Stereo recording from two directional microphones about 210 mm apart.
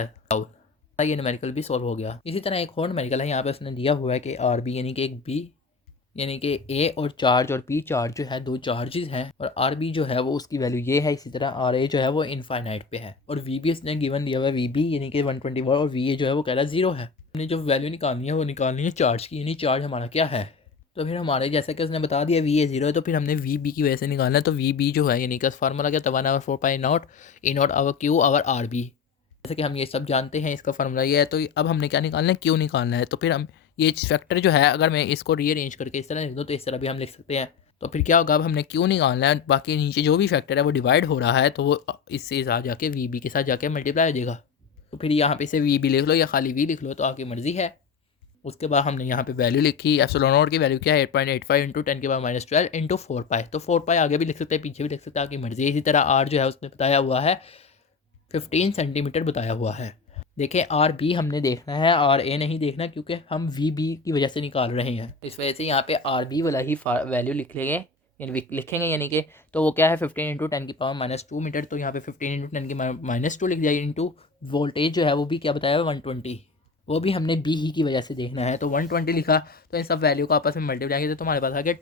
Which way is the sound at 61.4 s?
15° left (ahead or behind).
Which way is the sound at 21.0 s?
25° left (ahead or behind).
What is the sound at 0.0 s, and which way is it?
Speech, 35° left (ahead or behind).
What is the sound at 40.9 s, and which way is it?
Speech, 55° left (ahead or behind).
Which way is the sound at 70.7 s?
25° left (ahead or behind).